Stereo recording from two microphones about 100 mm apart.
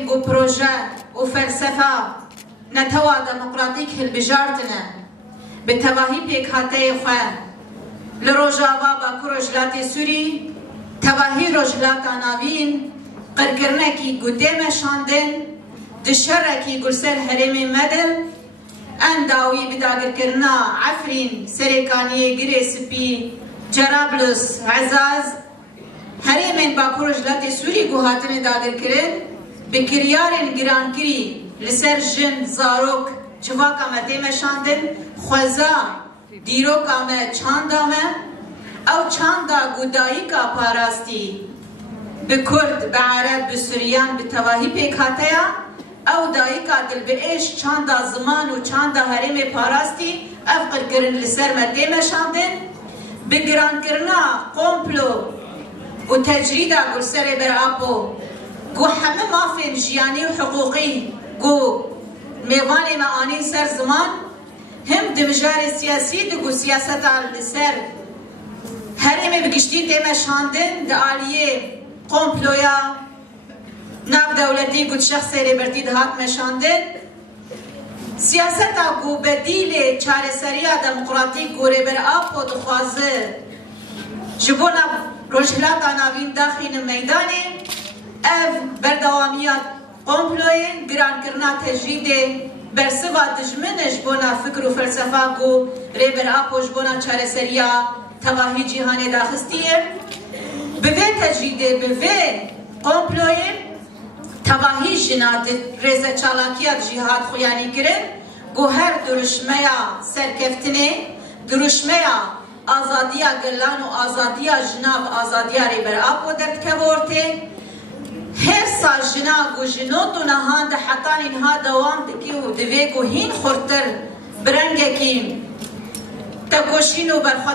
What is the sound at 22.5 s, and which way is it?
A woman's voice, 20° left (ahead or behind).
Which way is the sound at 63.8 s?
20° left (ahead or behind).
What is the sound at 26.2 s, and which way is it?
A woman's voice, 20° left (ahead or behind).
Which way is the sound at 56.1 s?
20° left (ahead or behind).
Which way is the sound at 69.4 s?
20° left (ahead or behind).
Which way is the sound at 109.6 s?
20° left (ahead or behind).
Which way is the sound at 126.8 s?
20° right (ahead or behind).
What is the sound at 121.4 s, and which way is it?
A man's voice, 20° right (ahead or behind).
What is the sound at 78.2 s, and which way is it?
A woman's voice, 25° left (ahead or behind).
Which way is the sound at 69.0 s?
20° left (ahead or behind).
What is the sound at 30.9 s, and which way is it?
A woman's voice, 20° left (ahead or behind).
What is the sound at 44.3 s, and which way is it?
A woman's voice, 25° left (ahead or behind).